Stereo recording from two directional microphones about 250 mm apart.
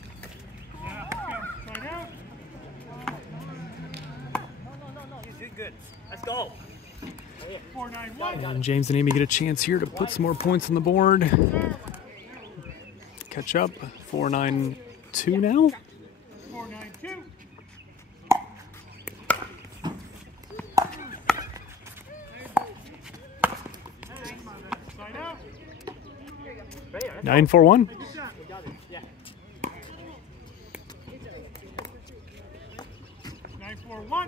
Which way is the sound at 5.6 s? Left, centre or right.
Centre.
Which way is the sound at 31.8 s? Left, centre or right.
Centre.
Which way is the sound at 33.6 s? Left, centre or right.
Centre.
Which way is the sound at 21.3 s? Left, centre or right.
Centre.